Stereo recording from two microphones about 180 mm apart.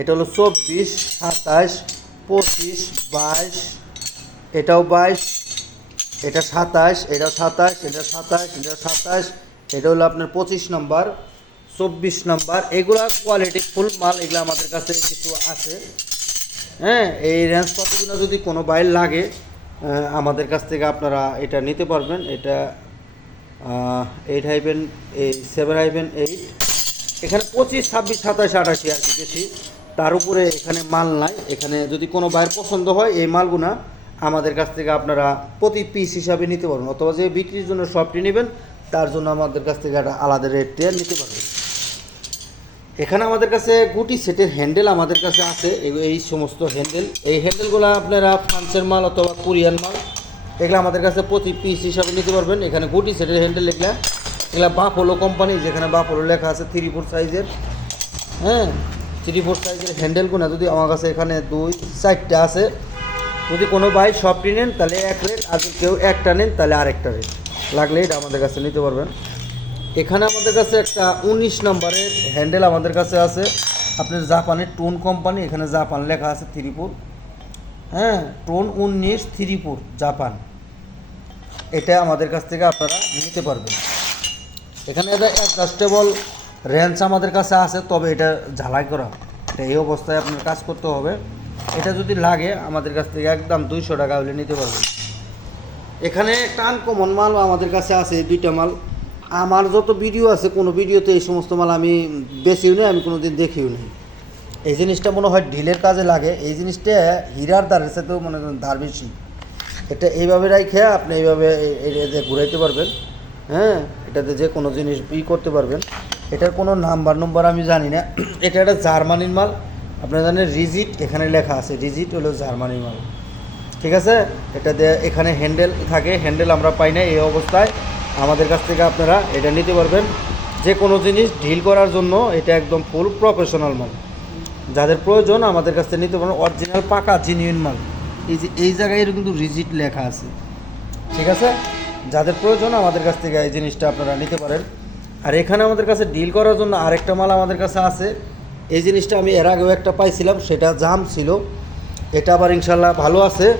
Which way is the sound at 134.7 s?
10° left (ahead or behind).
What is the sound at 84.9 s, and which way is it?
Speech, 25° left (ahead or behind).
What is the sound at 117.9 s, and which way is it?
A man's voice, 25° left (ahead or behind).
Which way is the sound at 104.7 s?
30° right (ahead or behind).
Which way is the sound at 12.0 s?
15° left (ahead or behind).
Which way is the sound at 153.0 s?
25° left (ahead or behind).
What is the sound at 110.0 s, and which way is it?
A man's voice, 20° right (ahead or behind).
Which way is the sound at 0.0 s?
15° right (ahead or behind).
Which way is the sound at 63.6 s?
10° left (ahead or behind).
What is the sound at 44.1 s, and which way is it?
Speech, 20° left (ahead or behind).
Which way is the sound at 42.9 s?
5° right (ahead or behind).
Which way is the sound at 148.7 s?
45° right (ahead or behind).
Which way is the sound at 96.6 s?
20° right (ahead or behind).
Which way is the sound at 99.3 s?
20° right (ahead or behind).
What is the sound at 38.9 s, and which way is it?
A man's voice, 20° right (ahead or behind).